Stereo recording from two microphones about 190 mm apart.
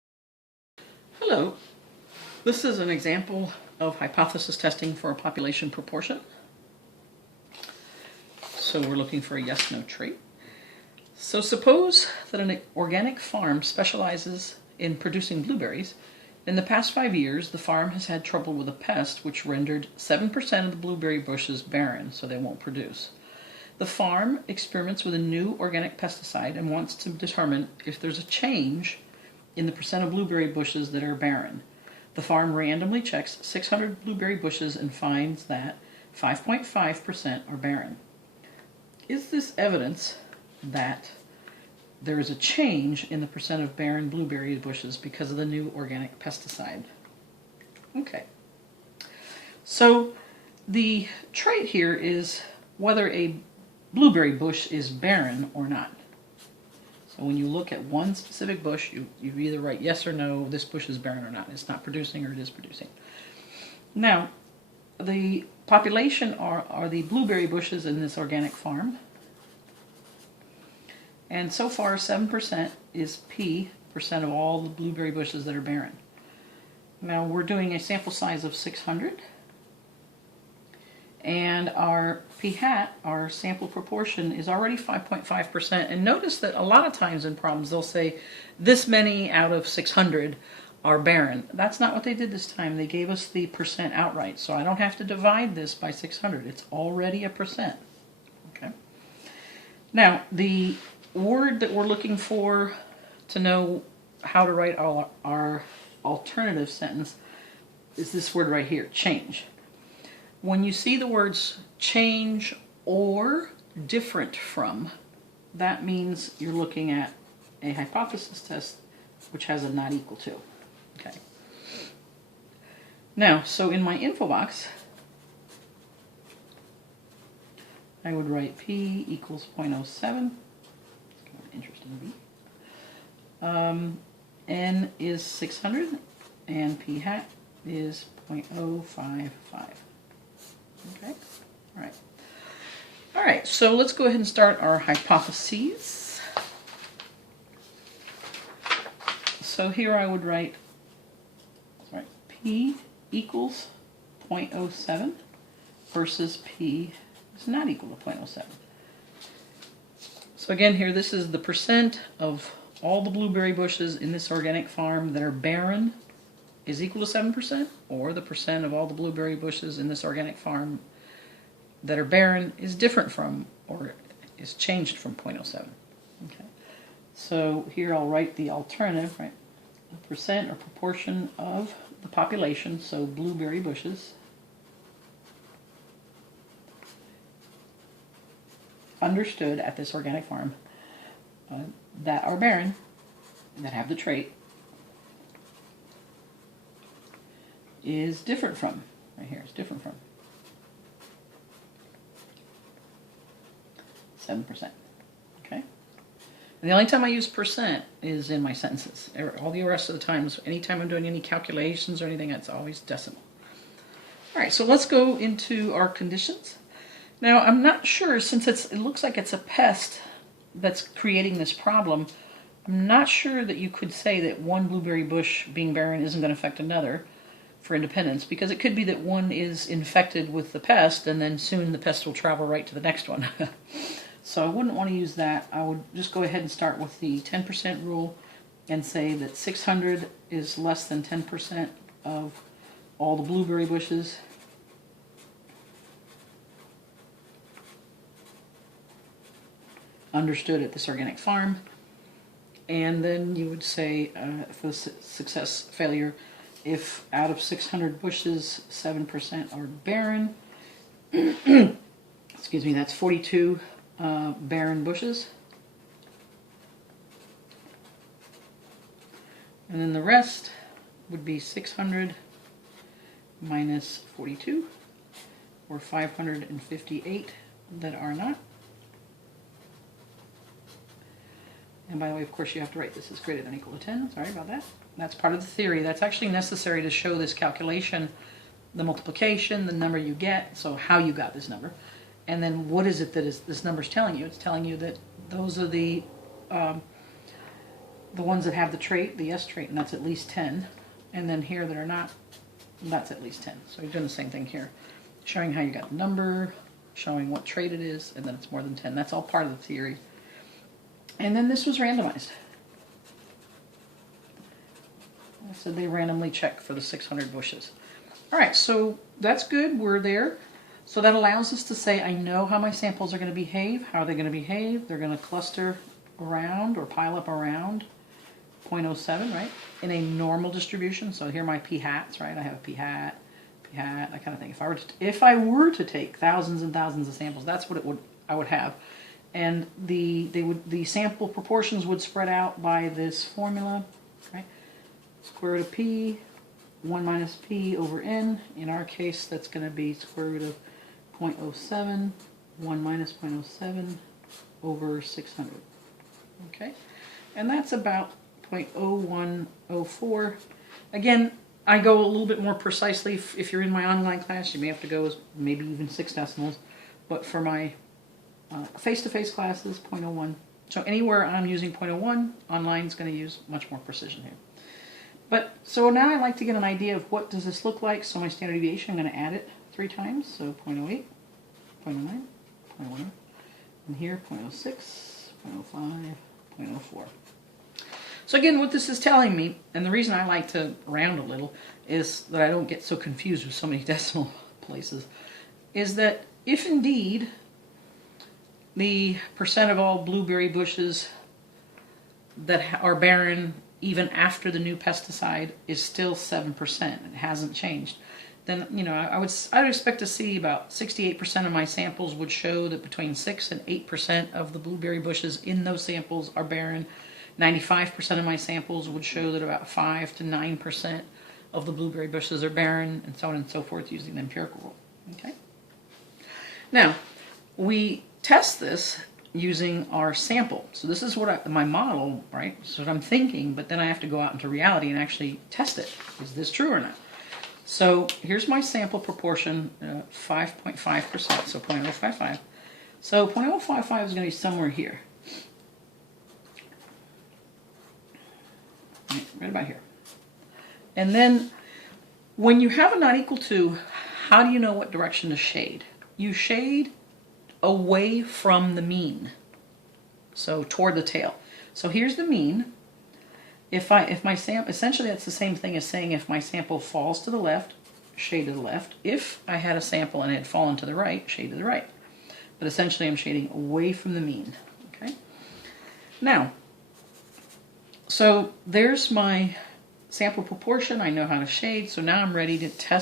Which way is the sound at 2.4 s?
65° right (ahead or behind).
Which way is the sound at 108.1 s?
50° right (ahead or behind).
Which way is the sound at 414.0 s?
60° right (ahead or behind).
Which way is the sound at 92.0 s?
55° right (ahead or behind).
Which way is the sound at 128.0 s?
50° right (ahead or behind).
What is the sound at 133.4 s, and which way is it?
Speech, 55° right (ahead or behind).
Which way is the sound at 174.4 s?
55° right (ahead or behind).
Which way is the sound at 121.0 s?
60° right (ahead or behind).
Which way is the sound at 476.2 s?
55° right (ahead or behind).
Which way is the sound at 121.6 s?
60° right (ahead or behind).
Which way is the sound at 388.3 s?
60° right (ahead or behind).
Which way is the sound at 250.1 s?
50° right (ahead or behind).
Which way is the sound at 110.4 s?
55° right (ahead or behind).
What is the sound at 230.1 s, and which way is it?
Speech, 50° right (ahead or behind).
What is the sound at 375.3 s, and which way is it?
Speech, 50° right (ahead or behind).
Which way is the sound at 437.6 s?
55° right (ahead or behind).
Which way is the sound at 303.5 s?
60° right (ahead or behind).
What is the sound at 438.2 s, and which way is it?
Speech, 55° right (ahead or behind).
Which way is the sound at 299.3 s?
50° right (ahead or behind).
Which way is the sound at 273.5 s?
55° right (ahead or behind).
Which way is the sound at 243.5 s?
50° right (ahead or behind).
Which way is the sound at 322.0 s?
55° right (ahead or behind).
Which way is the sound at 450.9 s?
50° right (ahead or behind).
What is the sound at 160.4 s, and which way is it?
Speech, 55° right (ahead or behind).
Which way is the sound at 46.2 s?
60° right (ahead or behind).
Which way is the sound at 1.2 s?
60° right (ahead or behind).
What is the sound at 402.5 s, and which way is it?
Speech, 60° right (ahead or behind).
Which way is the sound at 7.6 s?
60° right (ahead or behind).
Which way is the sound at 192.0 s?
40° right (ahead or behind).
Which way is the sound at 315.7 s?
50° right (ahead or behind).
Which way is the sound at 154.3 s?
45° right (ahead or behind).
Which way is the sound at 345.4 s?
45° right (ahead or behind).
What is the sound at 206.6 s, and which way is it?
Speech, 55° right (ahead or behind).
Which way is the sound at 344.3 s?
45° right (ahead or behind).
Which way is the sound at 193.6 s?
35° right (ahead or behind).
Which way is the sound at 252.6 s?
60° right (ahead or behind).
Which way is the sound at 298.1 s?
45° right (ahead or behind).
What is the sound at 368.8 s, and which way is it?
Speech, 45° right (ahead or behind).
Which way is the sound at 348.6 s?
55° right (ahead or behind).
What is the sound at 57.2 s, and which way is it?
Speech, 50° right (ahead or behind).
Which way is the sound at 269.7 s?
55° right (ahead or behind).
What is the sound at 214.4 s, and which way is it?
Speech, 60° right (ahead or behind).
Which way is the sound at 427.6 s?
60° right (ahead or behind).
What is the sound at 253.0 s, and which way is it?
Speech, 60° right (ahead or behind).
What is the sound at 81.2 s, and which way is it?
Speech, 55° right (ahead or behind).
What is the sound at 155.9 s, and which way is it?
Speech, 45° right (ahead or behind).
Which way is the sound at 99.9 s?
55° right (ahead or behind).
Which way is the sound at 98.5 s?
60° right (ahead or behind).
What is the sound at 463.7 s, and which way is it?
Speech, 50° right (ahead or behind).